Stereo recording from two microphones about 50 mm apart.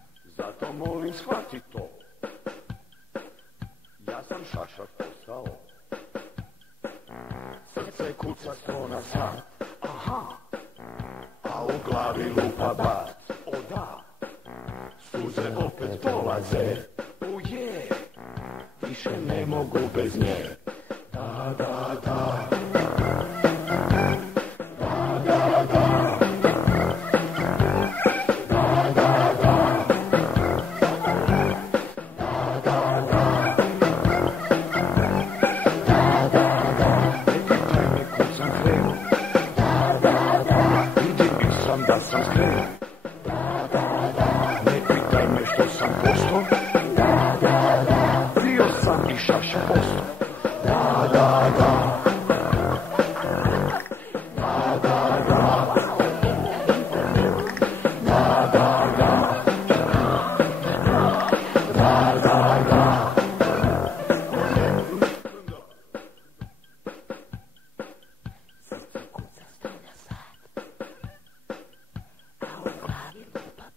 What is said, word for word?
Zato molim shvati to. Ja sam šašak posao. Srce kuca sto na sat. Aha. A u glavi lupa bac. O da. Suze opet polaze. Uje. Više ne mogu bez nje. Da, da, da. Da, da, da. Da, da, da. Da, da, da. Da, da, da. Neki tajni kud sam krenuo. Da, da, da. Vidim sam da sam skrenuo. Da, da, da. Ne pitaj me što sam posto. Da, da, da. Bio sam i šaša posto. Da, da, da. Da, da, da. Da, da, da. Da, da, da. Srce kuca sto na sat, a u glavi lupa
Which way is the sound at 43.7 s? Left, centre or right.
Left.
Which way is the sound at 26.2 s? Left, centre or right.
Left.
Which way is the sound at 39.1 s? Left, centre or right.
Centre.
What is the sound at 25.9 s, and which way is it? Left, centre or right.
Music, left.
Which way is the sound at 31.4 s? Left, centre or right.
Left.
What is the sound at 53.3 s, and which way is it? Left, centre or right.
Music, left.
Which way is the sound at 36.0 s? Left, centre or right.
Left.